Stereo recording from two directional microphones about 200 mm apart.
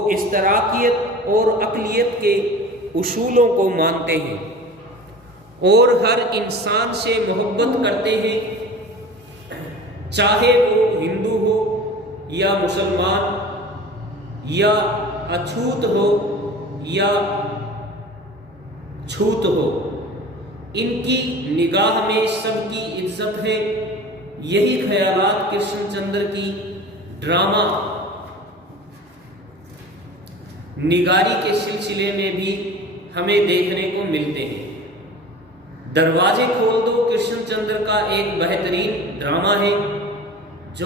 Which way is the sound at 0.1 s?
45° right (ahead or behind).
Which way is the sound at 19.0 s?
60° right (ahead or behind).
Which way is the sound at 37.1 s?
60° right (ahead or behind).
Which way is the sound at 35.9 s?
60° right (ahead or behind).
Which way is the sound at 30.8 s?
60° right (ahead or behind).